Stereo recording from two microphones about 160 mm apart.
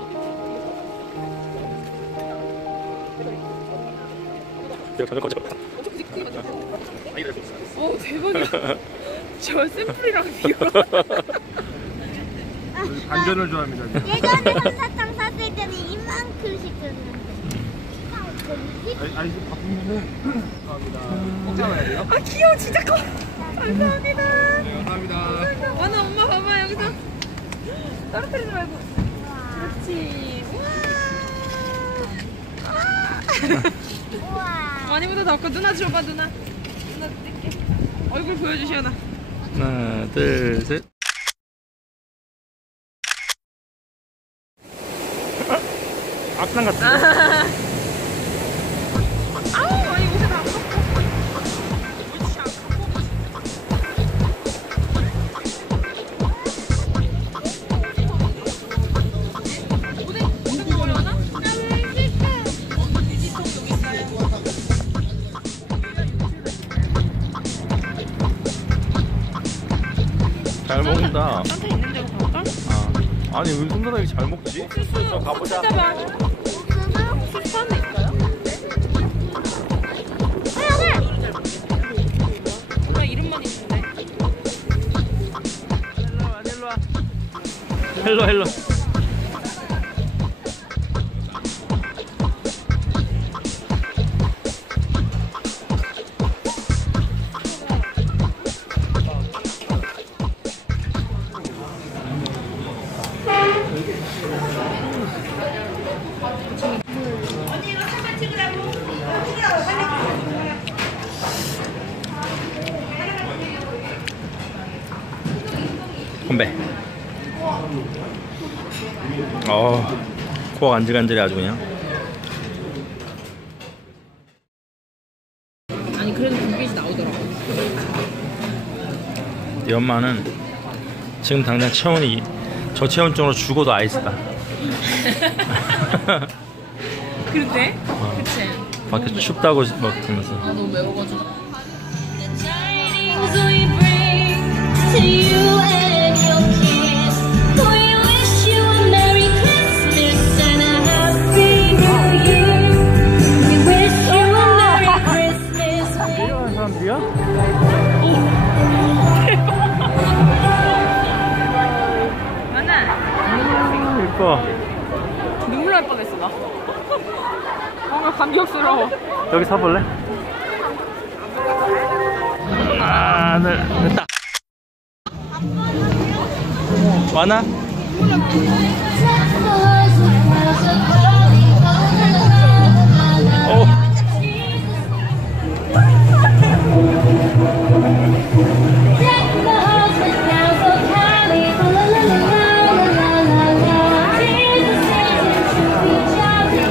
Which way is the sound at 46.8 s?
20° left (ahead or behind).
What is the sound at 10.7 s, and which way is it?
Speech, 10° left (ahead or behind).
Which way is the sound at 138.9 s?
10° left (ahead or behind).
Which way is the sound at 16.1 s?
15° right (ahead or behind).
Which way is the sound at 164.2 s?
15° left (ahead or behind).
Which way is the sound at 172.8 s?
5° left (ahead or behind).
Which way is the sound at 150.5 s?
Centre (ahead or behind).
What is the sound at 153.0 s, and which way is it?
Music, 20° left (ahead or behind).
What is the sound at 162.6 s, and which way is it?
Chatter, 90° left.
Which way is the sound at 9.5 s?
90° right.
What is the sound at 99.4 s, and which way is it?
Music, centre (ahead or behind).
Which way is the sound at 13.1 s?
5° left (ahead or behind).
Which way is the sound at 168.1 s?
35° left (ahead or behind).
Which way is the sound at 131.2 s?
10° left (ahead or behind).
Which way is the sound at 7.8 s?
90° right.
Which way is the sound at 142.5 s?
35° left (ahead or behind).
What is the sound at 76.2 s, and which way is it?
Music, centre (ahead or behind).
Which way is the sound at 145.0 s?
10° right (ahead or behind).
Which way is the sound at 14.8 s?
15° right (ahead or behind).